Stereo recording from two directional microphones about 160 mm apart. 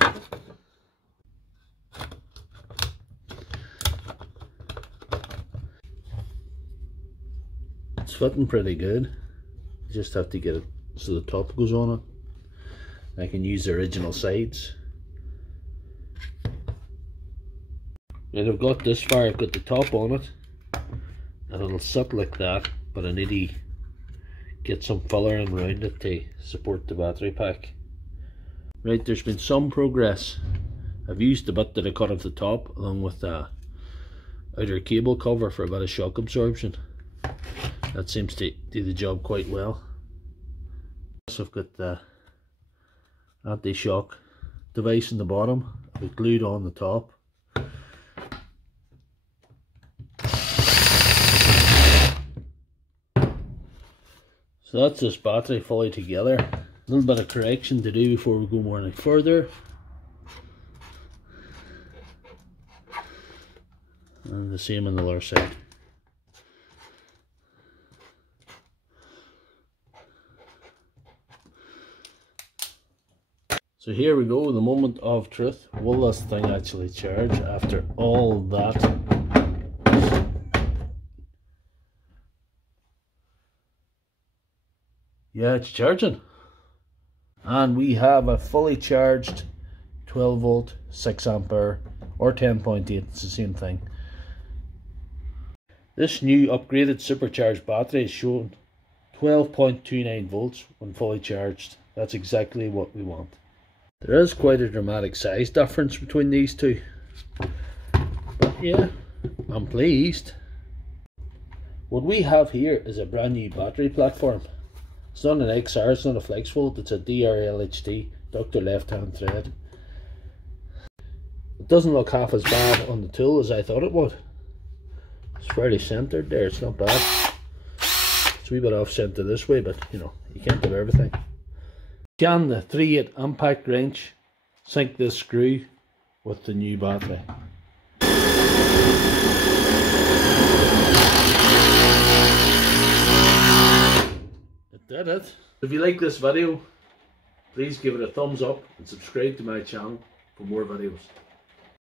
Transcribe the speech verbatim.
It's fitting pretty good. You just have to get it so the top goes on it. I can use the original sides. And I've got this far, I've got the top on it, and it'll sit like that, but I need to get some filler in around it to support the battery pack. Right, there's been some progress. I've used the bit that I cut off the top along with the outer cable cover for a bit of shock absorption. That seems to do the job quite well. So I've got the anti-shock device in the bottom, I've got glued on the top. So that's this battery fully together. A little bit of correction to do before we go more any further. And the same on the other side. So here we go, the moment of truth. Will this thing actually charge after all that? Yeah, it's charging. And we have a fully charged twelve volt, six ampere, or ten point eight, it's the same thing. This new upgraded supercharged battery is showing twelve point two nine volts when fully charged. That's exactly what we want. There is quite a dramatic size difference between these two. But yeah, I'm pleased. What we have here is a brand new battery platform. It's not an X R, it's not a FlexVolt, it's a D R L H D, Doctor Left Hand Thread. It doesn't look half as bad on the tool as I thought it would. It's fairly centered there, it's not bad. It's a wee bit off center this way, but you know, you can't do everything. Scan the three eight impact wrench, sink this screw with the new battery. Did it. If you like this video, please give it a thumbs up and subscribe to my channel for more videos.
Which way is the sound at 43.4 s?
10° left (ahead or behind).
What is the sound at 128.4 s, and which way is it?
Speech, 15° left (ahead or behind).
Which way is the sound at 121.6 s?
20° left (ahead or behind).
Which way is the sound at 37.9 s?
Centre (ahead or behind).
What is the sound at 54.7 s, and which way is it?
Speech, 10° left (ahead or behind).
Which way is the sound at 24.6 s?
10° left (ahead or behind).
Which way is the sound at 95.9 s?
5° left (ahead or behind).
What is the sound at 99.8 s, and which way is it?
Speech, 5° right (ahead or behind).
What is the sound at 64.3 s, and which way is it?
Speech, 60° left (ahead or behind).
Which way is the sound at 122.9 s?
35° left (ahead or behind).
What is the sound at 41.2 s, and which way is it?
Speech, 10° left (ahead or behind).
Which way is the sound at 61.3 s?
70° left (ahead or behind).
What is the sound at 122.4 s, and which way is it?
Speech, 5° left (ahead or behind).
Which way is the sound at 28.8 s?
5° left (ahead or behind).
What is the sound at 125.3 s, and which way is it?
Speech, 10° left (ahead or behind).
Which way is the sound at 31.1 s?
5° right (ahead or behind).